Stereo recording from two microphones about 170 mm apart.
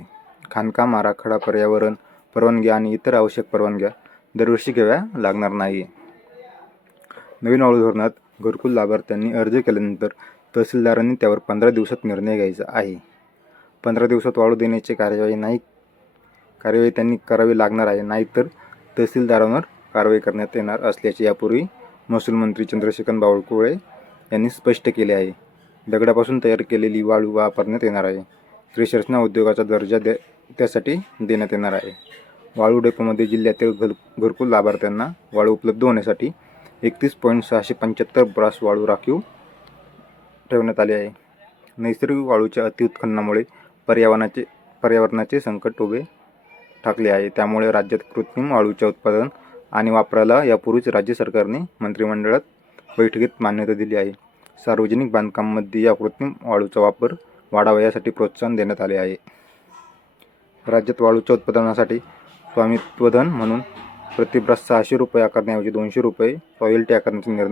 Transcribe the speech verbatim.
खाणकाम आराखडा, पर्यावरण परवानगी आणि इतर आवश्यक परवानग्या दरवर्षी घ्याव्या लागणार नाही. नवीन वाळू धोरणात घरकुल लाभार्थ्यांनी अर्ज केल्यानंतर तहसीलदारांनी त्यावर पंधरा दिवसात निर्णय घ्यायचा आहे. पंधरा दिवसात वाळू देण्याची कार्यवाही नाही कार्यवाही त्यांनी करावी लागणार आहे, नाहीतर तहसीलदारांवर कारवाई करण्यात येणार असल्याचे यापूर्वी महसूल मंत्री चंद्रशेखर बावनकुळे यांनी स्पष्ट केले आहे. दगडापासून तयार केलेली वाळू वापरण्यात येणार आहे. क्रेशर्सना उद्योगाचा दर्जा दे त्यासाठी देण्यात येणार आहे. वाळू डेपोमध्ये जिल्ह्यातील घर घरकुल लाभार्थ्यांना वाळू उपलब्ध होण्यासाठी एकतीस पॉईंट सहाशे पंच्याहत्तर ब्रास वाळू राखीव ठेवण्यात आले आहे. नैसर्गिक वाळूच्या अतिउत्खननामुळे पर्यावरणाचे पर्यावरणाचे संकट उभे ठाकले आहे. त्यामुळे राज्यात कृत्रिम वाळूच्या उत्पादन आणि वापराला यापूर्वीच राज्य सरकारने मंत्रिमंडळात बैठकीत मान्यता दिली आहे. सार्वजनिक बांधकामांमध्ये या कृत्रिम वाळूचा वापर वाढावा यासाठी प्रोत्साहन देण्यात आले आहे. राज्यात वाळूच्या उत्पादनासाठी स्वामित्वधन म्हणून प्रति ब्रास सहाशे रुपये आकारण्याऐवजी दोनशे रुपये रॉयल्टी आकारण्याचा निर्णय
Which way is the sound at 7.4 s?
10° left (ahead or behind).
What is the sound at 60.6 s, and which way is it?
Speech, 20° left (ahead or behind).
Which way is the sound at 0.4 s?
15° left (ahead or behind).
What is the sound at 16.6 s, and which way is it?
Speech, 20° left (ahead or behind).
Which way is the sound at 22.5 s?
20° left (ahead or behind).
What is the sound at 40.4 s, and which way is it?
A man's voice, 10° left (ahead or behind).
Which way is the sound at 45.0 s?
10° left (ahead or behind).